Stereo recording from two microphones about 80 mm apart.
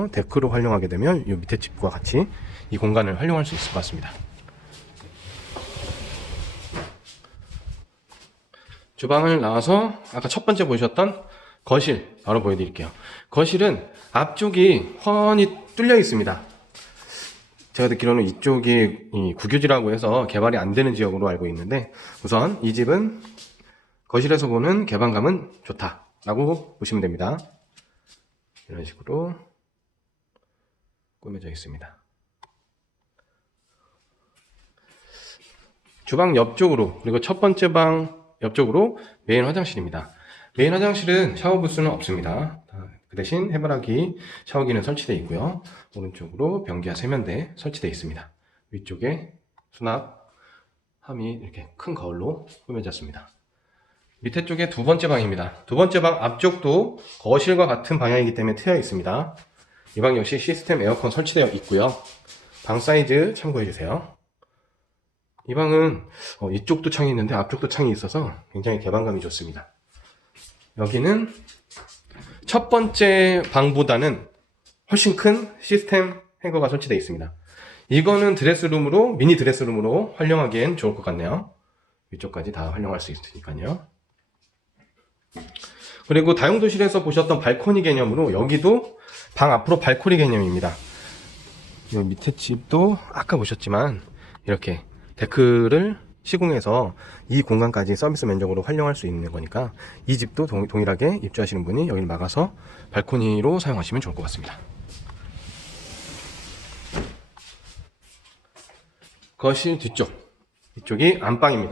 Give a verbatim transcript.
데크로 활용하게 되면 이 밑에 집과 같이 이 공간을 활용할 수 있을 것 같습니다. 주방을 나와서 아까 첫 번째 보셨던 거실 바로 보여드릴게요. 거실은 앞쪽이 훤히 뚫려 있습니다. 제가 듣기로는 이쪽이 이 국유지라고 해서 개발이 안 되는 지역으로 알고 있는데, 우선 이 집은 거실에서 보는 개방감은 좋다라고 보시면 됩니다. 이런 식으로 꾸며져 있습니다. 주방 옆쪽으로, 그리고 첫 번째 방 옆쪽으로 메인 화장실입니다. 메인 화장실은 샤워 부스는 없습니다. 그 대신 해바라기 샤워기는 설치되어 있고요. 오른쪽으로 변기와 세면대 설치되어 있습니다. 위쪽에 수납함이 이렇게 큰 거울로 꾸며졌습니다. 밑에 쪽에 두 번째 방입니다. 두 번째 방 앞쪽도 거실과 같은 방향이기 때문에 트여 있습니다. 이 방 역시 시스템 에어컨 설치되어 있고요. 방 사이즈 참고해주세요. 이 방은 어, 이쪽도 창이 있는데 앞쪽도 창이 있어서 굉장히 개방감이 좋습니다. 여기는 첫 번째 방보다는 훨씬 큰 시스템 행거가 설치되어 있습니다. 이거는 드레스룸으로, 미니 드레스룸으로 활용하기엔 좋을 것 같네요. 위쪽까지 다 활용할 수 있으니까요. 그리고 다용도실에서 보셨던 발코니 개념으로 여기도 방 앞으로 발코니 개념입니다. 이 밑에 집도 아까 보셨지만 이렇게 데크를 시공해서 이 공간까지 서비스 면적으로 활용할 수 있는 거니까 이 집도 동, 동일하게 입주하시는 분이 여기를 막아서 발코니로 사용하시면 좋을 것 같습니다. 거실 뒤쪽, 이쪽이 안방입니다.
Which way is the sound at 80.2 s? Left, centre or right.
Centre.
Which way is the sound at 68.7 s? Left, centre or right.
Right.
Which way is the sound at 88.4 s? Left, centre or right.
Left.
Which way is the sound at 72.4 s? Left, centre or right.
Centre.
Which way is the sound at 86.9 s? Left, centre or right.
Centre.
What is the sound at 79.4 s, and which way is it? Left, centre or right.
Speech, left.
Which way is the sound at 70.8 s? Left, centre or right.
Left.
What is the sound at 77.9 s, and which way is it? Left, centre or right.
Speech, centre.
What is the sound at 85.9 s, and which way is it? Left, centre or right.
Speech, centre.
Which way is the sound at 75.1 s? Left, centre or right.
Left.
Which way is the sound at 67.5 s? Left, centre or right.
Right.